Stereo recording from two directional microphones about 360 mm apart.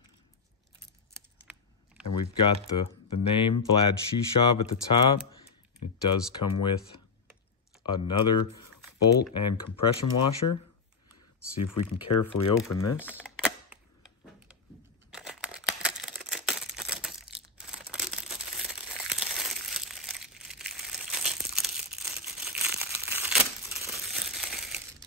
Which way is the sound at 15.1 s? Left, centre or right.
Centre.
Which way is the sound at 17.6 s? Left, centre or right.
Centre.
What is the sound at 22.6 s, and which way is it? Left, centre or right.
Crumpling, right.